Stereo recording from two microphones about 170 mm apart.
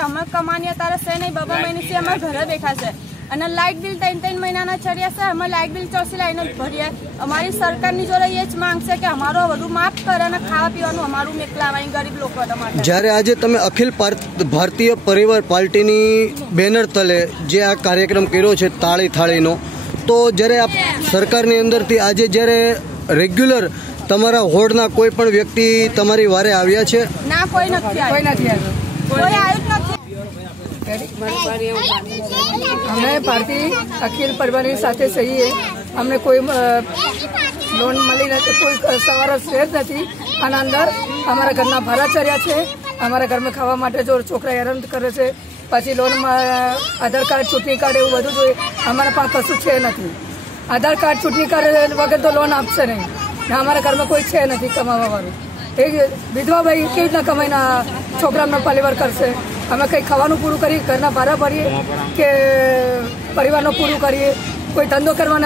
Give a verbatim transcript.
અમે કમાની અત્યારે છે નહીં, બાબા મહિનાથી અમે ઘરે બેઠા છે અને લાઇટ બિલ ત્રણ ત્રણ મહિનાના ચડ્યા છે. અમે લાઇટ બિલ ચોસી લાઈને ભરીએ. અમારી સરકારની જોડે એ જ માંગ છે કે અમારો બધું માફ કરે અને ખાવા પીવાનું અમારું મેકલાવાય ગરીબ લોકો માટે. જ્યારે આજે તમે અખિલ ભારતીય પરિવાર પાર્ટીની બેનર તલે જે આ કાર્યક્રમ કર્યો છે તાળી થાળીનો, તો જ્યારે આ સરકારની અંદરથી આજે જ્યારે રેગ્યુલર તમારા હોડના કોઈ પણ વ્યક્તિ તમારી વારે આવ્યા છે? ના, કોઈ નથી કોઈ નથી કોઈ આવ્યું જ નથી. અમે પાર્ટી અખિલ પરિવારની સાથે છીએ. અમને કોઈ લોન મળી નથી, કોઈ સવારે શેર નથી. આના અંદર અમારા ઘરના ભાડા ચર્યા છે. અમારા ઘરમાં ખાવા માટે જો છોકરા હેરાન કરે છે, પછી લોનમાં આધાર કાર્ડ, ચૂંટણી કાર્ડ એવું બધું જોઈએ. અમારા પાસે કશું છે નથી. આધાર કાર્ડ, ચૂંટણી કાર્ડ વગર તો લોન આપશે નહીં. અમારા ઘરમાં કોઈ છે નથી કમાવા વાળું. એ વિધવા ભાઈ કેવી રીતના કમાઈને છોકરાનો પરિવાર કરશે? અમે કંઈ ખાવાનું પૂરું કરીએ, ઘરના ભાડા ભરીએ કે પરિવારનું પૂરું કરીએ? કોઈ ધંધો કરવાના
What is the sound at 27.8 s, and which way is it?
Speech, 15° left (ahead or behind).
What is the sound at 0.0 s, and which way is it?
Speech, centre (ahead or behind).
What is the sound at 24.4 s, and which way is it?
Speech, 5° right (ahead or behind).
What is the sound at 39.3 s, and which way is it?
Speech, 5° right (ahead or behind).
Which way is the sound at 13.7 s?
5° right (ahead or behind).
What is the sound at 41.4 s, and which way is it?
Speech, 5° right (ahead or behind).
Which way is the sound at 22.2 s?
10° right (ahead or behind).